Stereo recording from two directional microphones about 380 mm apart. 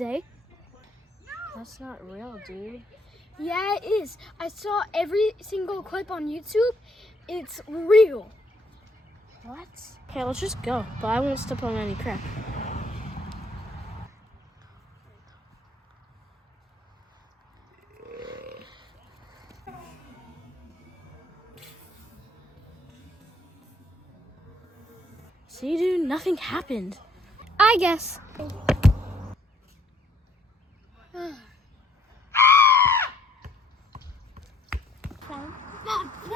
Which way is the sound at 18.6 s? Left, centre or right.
Centre.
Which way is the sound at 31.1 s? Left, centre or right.
Centre.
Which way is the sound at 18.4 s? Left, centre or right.
Right.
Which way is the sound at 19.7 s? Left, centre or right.
Right.